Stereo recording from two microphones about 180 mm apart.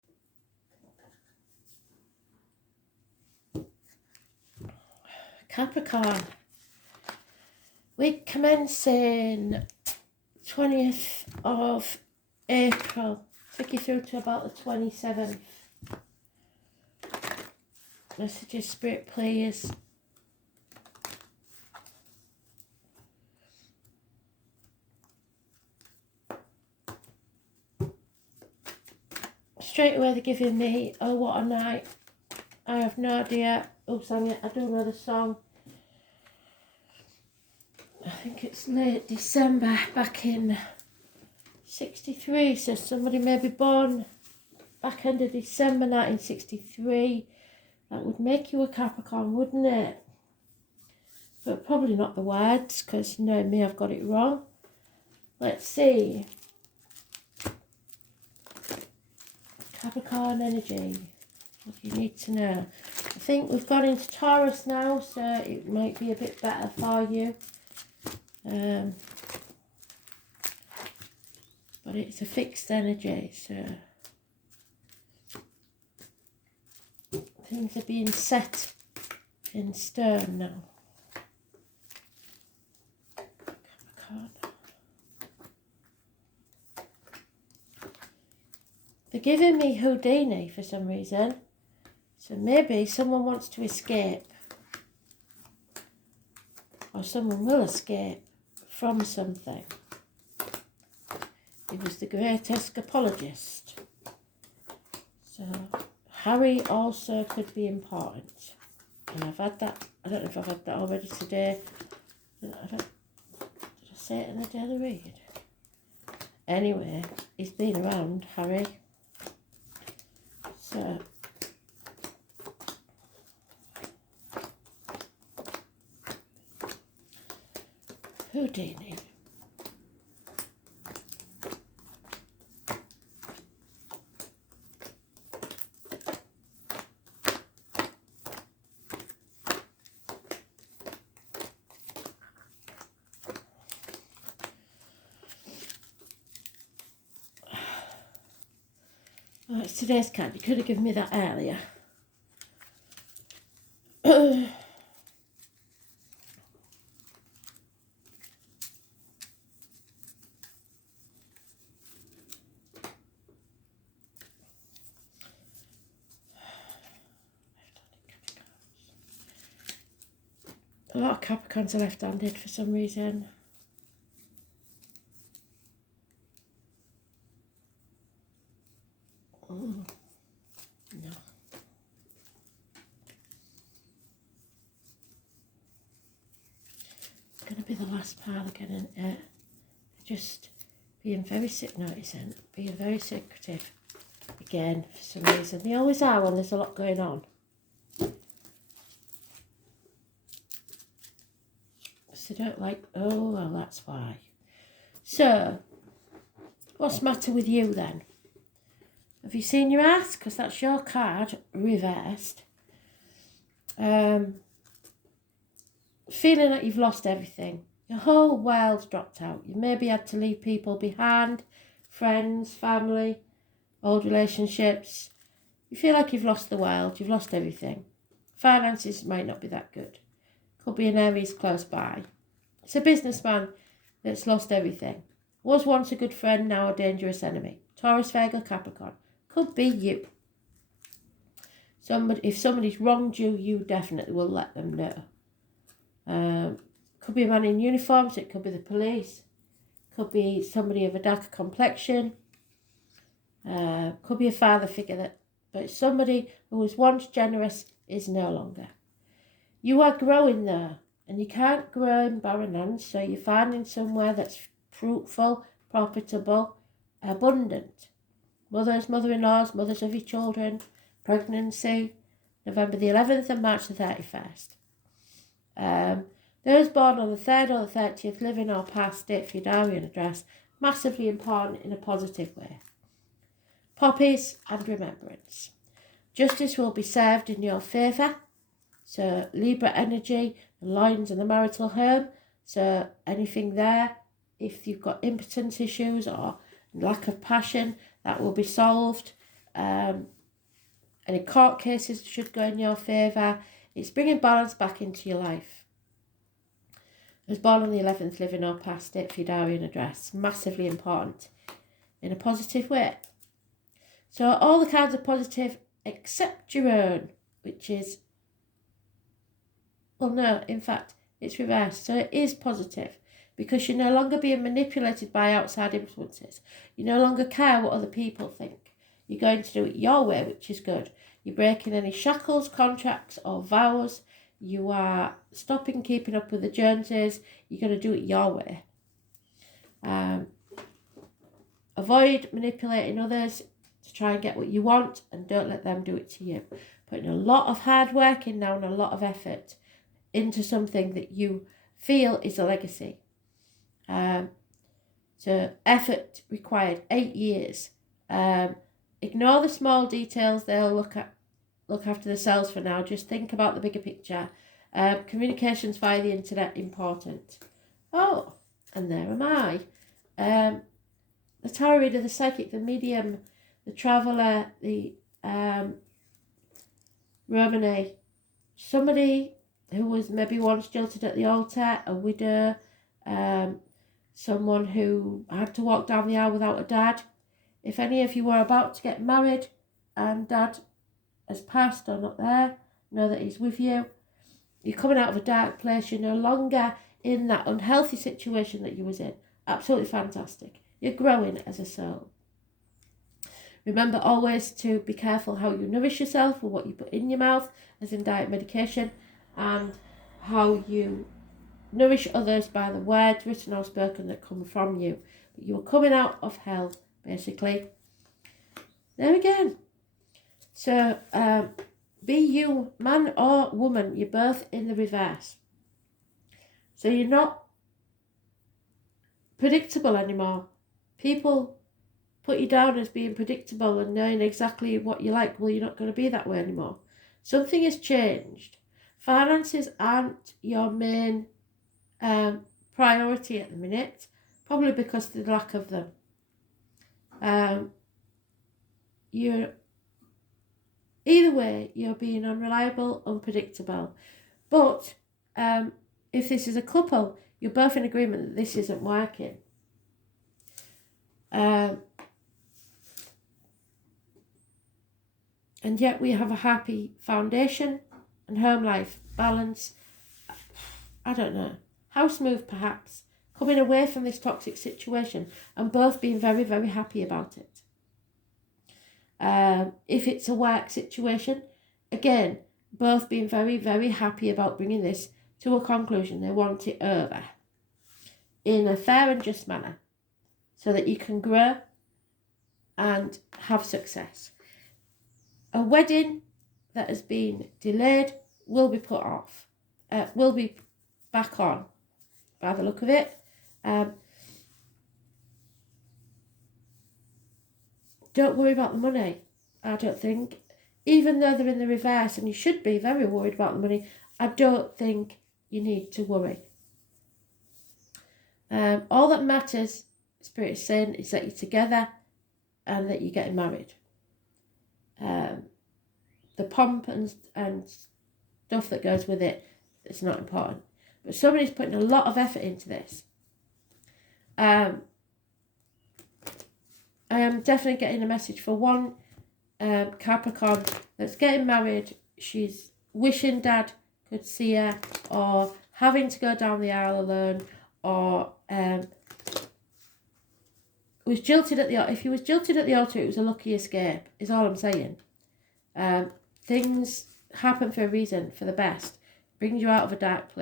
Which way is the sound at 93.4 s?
40° left (ahead or behind).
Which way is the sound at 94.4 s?
15° left (ahead or behind).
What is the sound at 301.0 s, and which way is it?
Speech, 45° left (ahead or behind).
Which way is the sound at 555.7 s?
50° left (ahead or behind).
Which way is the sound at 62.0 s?
45° left (ahead or behind).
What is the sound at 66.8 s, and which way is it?
Speech, 10° left (ahead or behind).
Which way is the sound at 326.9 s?
45° left (ahead or behind).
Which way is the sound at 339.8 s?
45° left (ahead or behind).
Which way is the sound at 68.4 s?
45° left (ahead or behind).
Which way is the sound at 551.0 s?
50° left (ahead or behind).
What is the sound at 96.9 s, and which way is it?
Speech, 40° left (ahead or behind).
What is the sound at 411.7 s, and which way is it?
Speech, 45° left (ahead or behind).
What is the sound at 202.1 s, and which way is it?
Speech, 40° left (ahead or behind).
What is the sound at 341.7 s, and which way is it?
Speech, 45° left (ahead or behind).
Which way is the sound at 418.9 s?
50° left (ahead or behind).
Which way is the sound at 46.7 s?
35° left (ahead or behind).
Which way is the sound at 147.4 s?
40° left (ahead or behind).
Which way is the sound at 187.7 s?
40° left (ahead or behind).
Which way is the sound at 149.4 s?
40° left (ahead or behind).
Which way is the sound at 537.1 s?
50° left (ahead or behind).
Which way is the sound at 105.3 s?
40° left (ahead or behind).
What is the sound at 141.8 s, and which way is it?
Scissors, 25° right (ahead or behind).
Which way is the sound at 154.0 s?
40° left (ahead or behind).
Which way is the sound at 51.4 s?
35° left (ahead or behind).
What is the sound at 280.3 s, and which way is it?
A woman's voice, 45° left (ahead or behind).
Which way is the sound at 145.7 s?
Centre (ahead or behind).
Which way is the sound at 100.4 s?
10° left (ahead or behind).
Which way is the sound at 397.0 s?
50° left (ahead or behind).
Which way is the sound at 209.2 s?
45° left (ahead or behind).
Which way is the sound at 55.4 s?
40° left (ahead or behind).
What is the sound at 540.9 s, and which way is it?
A woman's voice, 50° left (ahead or behind).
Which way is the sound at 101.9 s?
45° left (ahead or behind).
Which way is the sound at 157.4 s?
30° right (ahead or behind).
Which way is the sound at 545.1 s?
45° left (ahead or behind).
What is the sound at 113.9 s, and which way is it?
Speech, 40° left (ahead or behind).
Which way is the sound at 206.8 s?
40° left (ahead or behind).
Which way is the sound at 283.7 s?
45° left (ahead or behind).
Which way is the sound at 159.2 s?
Centre (ahead or behind).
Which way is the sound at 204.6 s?
40° left (ahead or behind).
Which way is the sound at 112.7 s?
40° left (ahead or behind).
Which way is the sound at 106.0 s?
45° left (ahead or behind).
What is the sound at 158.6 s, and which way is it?
Tick-tock, centre (ahead or behind).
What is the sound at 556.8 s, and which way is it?
A woman's voice, 50° left (ahead or behind).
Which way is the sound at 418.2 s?
45° left (ahead or behind).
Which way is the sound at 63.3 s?
45° left (ahead or behind).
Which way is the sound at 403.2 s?
45° left (ahead or behind).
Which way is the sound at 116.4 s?
45° left (ahead or behind).